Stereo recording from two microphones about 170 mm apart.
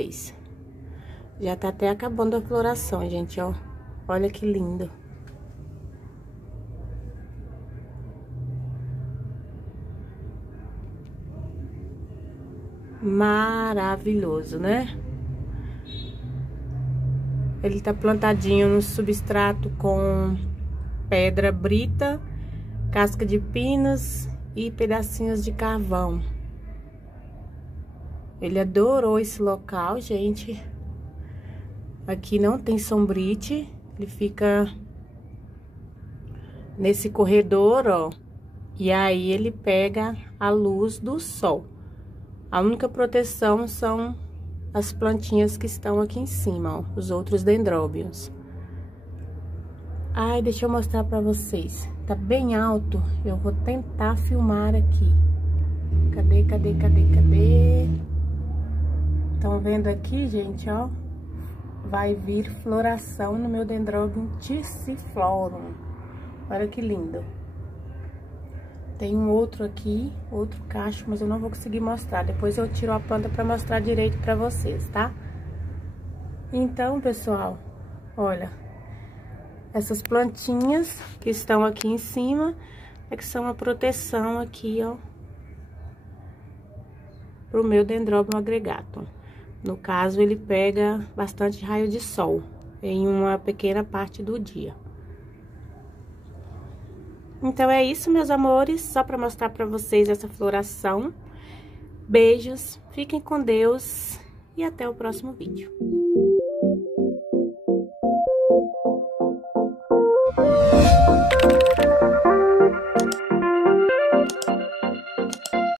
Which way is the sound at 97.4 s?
Centre (ahead or behind).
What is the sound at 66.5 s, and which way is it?
A woman's voice, 25° left (ahead or behind).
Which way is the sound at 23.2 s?
Centre (ahead or behind).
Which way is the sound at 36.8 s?
Centre (ahead or behind).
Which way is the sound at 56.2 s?
10° left (ahead or behind).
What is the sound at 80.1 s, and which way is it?
A woman's voice, 15° left (ahead or behind).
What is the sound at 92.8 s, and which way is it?
A woman's voice, centre (ahead or behind).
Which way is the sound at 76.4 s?
15° left (ahead or behind).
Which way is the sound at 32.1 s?
Centre (ahead or behind).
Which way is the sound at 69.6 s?
25° left (ahead or behind).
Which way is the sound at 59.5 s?
15° left (ahead or behind).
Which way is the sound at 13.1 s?
Centre (ahead or behind).